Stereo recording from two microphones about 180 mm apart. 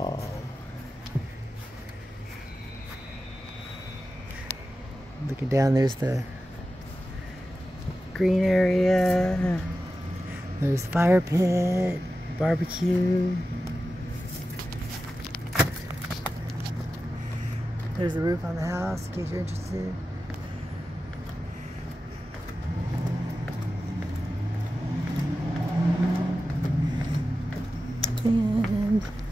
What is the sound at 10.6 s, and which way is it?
Speech, 15° right (ahead or behind).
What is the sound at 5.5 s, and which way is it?
Speech, 20° right (ahead or behind).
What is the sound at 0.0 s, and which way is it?
Vehicle, 20° left (ahead or behind).